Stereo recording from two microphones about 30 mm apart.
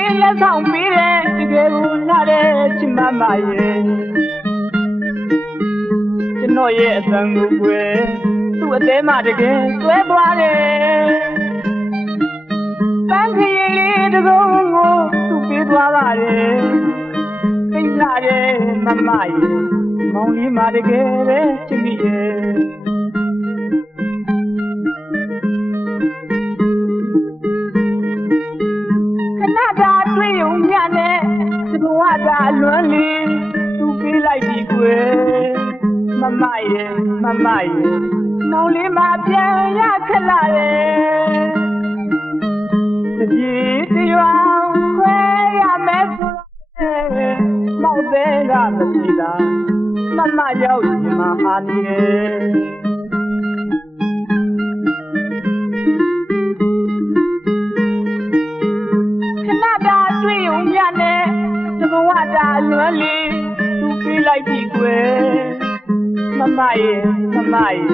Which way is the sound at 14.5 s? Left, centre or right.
Centre.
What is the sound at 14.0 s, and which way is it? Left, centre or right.
Music, centre.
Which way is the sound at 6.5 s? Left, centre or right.
Centre.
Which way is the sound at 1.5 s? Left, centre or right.
Centre.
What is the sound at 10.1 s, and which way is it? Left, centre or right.
Music, right.